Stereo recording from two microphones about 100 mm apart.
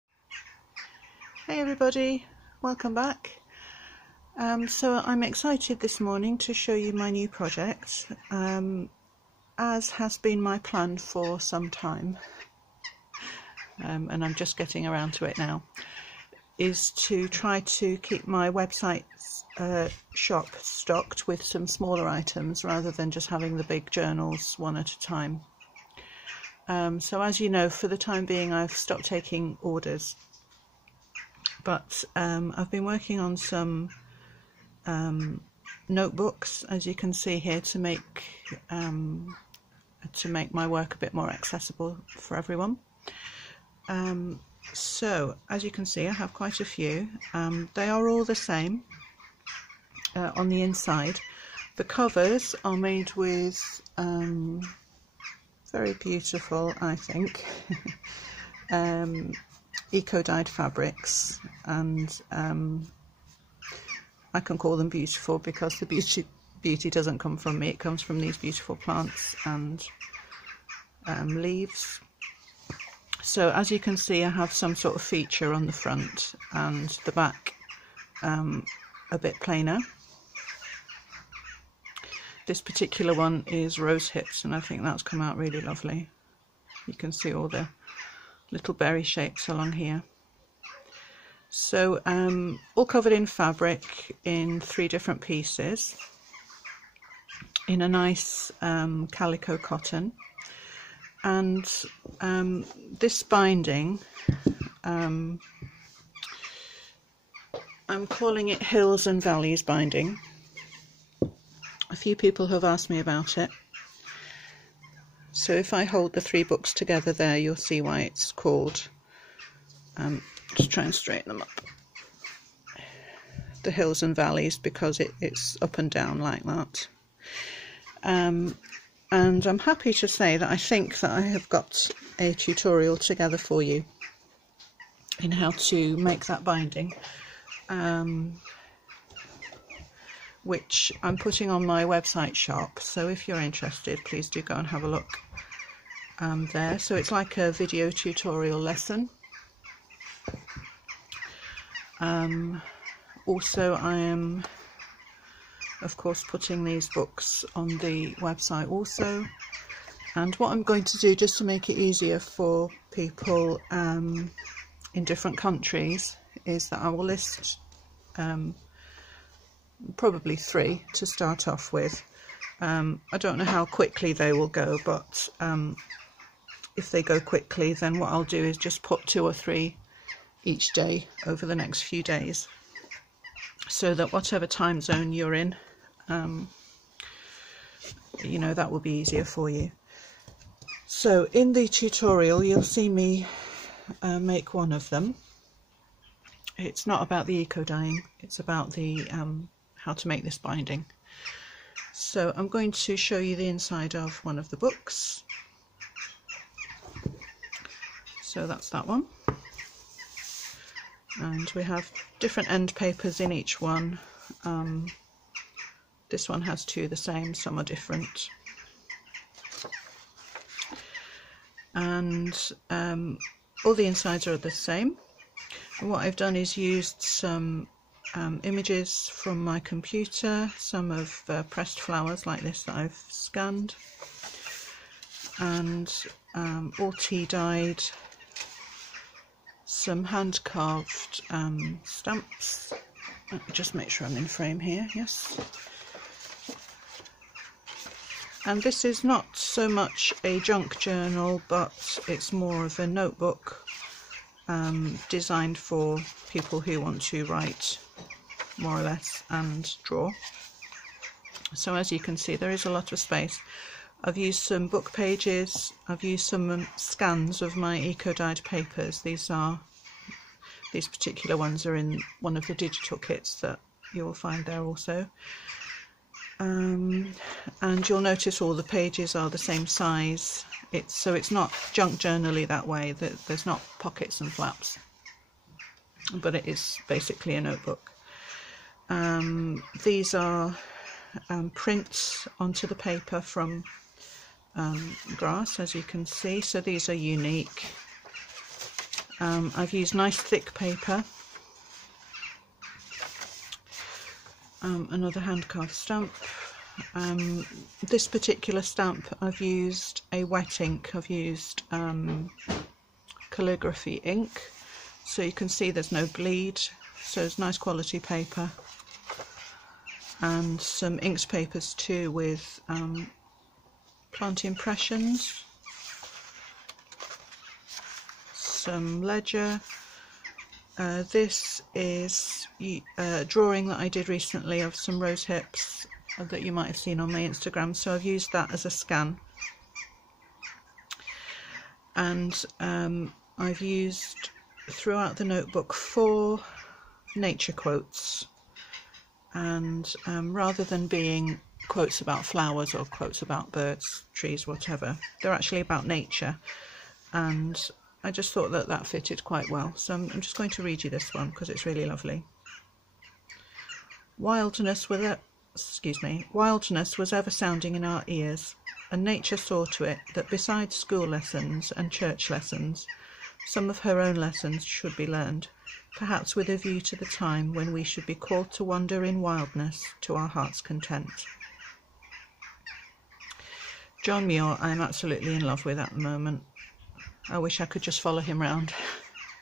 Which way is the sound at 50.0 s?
30° right (ahead or behind).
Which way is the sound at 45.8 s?
10° right (ahead or behind).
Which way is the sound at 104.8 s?
5° right (ahead or behind).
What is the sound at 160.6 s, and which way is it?
Speech, 35° right (ahead or behind).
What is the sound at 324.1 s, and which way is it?
Speech, centre (ahead or behind).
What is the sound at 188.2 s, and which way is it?
Speech, 10° right (ahead or behind).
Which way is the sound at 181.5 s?
10° right (ahead or behind).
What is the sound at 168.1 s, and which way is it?
Speech, 15° right (ahead or behind).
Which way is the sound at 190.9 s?
60° right (ahead or behind).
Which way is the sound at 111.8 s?
30° left (ahead or behind).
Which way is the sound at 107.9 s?
5° right (ahead or behind).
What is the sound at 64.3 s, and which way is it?
Speech, 25° right (ahead or behind).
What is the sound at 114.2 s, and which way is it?
Crow, 5° left (ahead or behind).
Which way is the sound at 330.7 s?
5° right (ahead or behind).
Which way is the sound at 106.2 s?
Centre (ahead or behind).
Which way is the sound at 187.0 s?
10° right (ahead or behind).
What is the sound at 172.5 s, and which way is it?
Speech, 15° right (ahead or behind).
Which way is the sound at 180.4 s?
50° right (ahead or behind).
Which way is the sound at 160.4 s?
15° right (ahead or behind).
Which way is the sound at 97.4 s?
15° right (ahead or behind).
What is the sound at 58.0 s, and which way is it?
Chicken, 40° right (ahead or behind).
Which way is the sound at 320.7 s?
5° right (ahead or behind).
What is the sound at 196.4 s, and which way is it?
Speech, 5° left (ahead or behind).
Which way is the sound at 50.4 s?
30° right (ahead or behind).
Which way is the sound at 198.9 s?
Centre (ahead or behind).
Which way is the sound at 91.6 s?
15° right (ahead or behind).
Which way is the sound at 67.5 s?
15° right (ahead or behind).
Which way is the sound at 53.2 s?
35° right (ahead or behind).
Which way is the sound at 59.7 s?
35° right (ahead or behind).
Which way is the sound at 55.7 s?
35° right (ahead or behind).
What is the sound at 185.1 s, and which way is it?
Speech, 10° right (ahead or behind).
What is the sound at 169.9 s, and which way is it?
Speech, 30° right (ahead or behind).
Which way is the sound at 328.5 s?
5° right (ahead or behind).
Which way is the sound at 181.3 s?
25° right (ahead or behind).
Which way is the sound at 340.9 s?
5° right (ahead or behind).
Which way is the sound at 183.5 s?
5° right (ahead or behind).